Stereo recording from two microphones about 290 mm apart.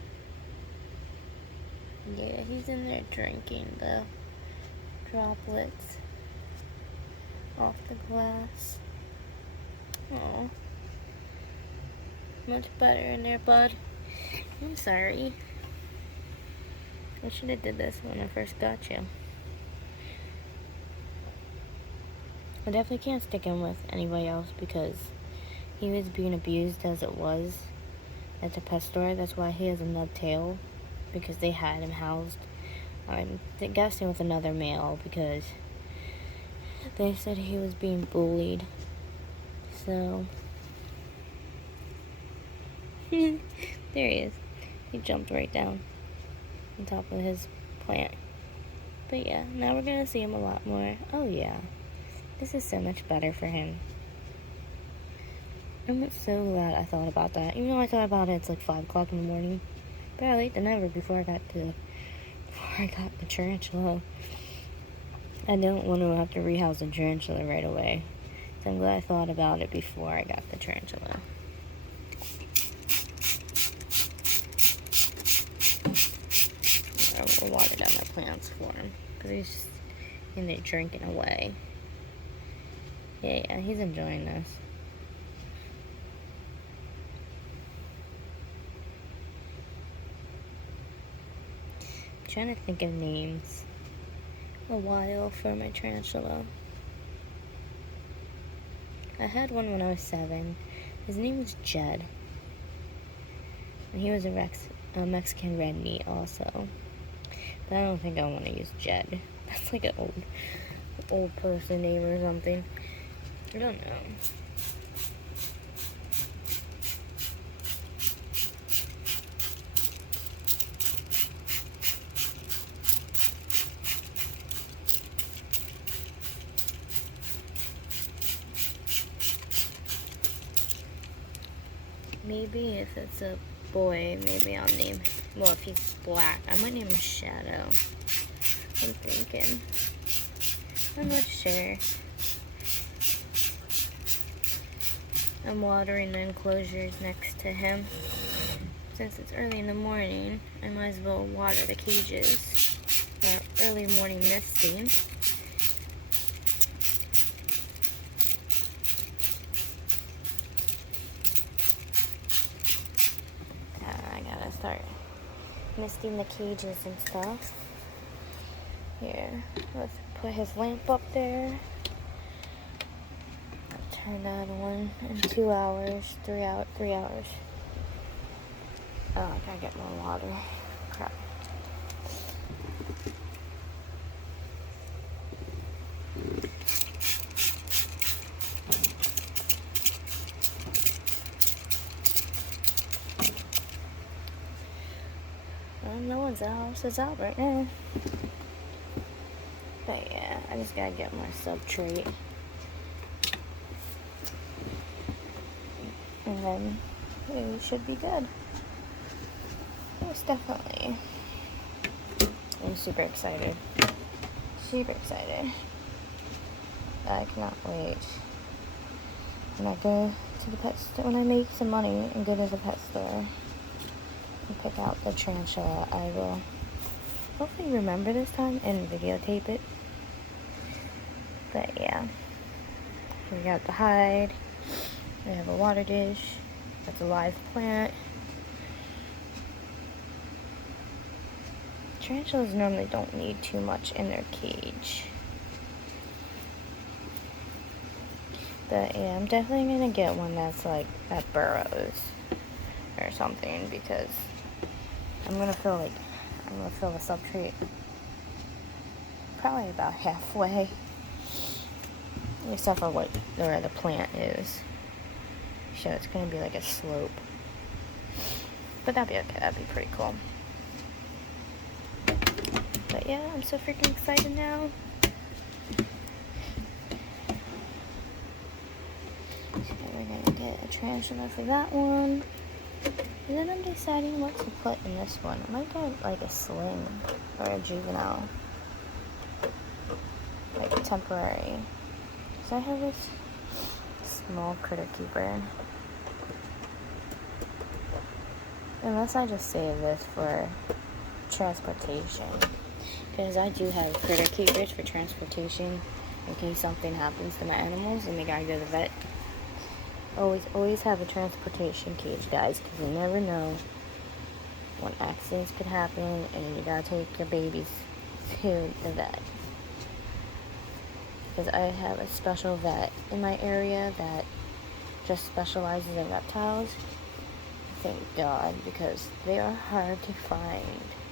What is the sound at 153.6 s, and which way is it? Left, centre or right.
Speech, left.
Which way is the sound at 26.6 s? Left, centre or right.
Left.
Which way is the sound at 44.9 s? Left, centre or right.
Left.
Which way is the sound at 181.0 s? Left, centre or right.
Centre.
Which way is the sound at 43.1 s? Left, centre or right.
Centre.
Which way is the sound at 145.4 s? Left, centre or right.
Left.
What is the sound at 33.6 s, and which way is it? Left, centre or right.
Speech, left.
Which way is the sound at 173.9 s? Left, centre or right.
Centre.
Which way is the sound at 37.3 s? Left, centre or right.
Centre.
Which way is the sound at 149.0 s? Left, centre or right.
Left.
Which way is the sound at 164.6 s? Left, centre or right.
Centre.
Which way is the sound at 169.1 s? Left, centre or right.
Centre.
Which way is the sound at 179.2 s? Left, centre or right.
Centre.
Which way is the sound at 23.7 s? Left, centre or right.
Centre.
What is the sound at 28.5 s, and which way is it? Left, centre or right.
Speech, left.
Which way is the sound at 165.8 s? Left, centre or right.
Centre.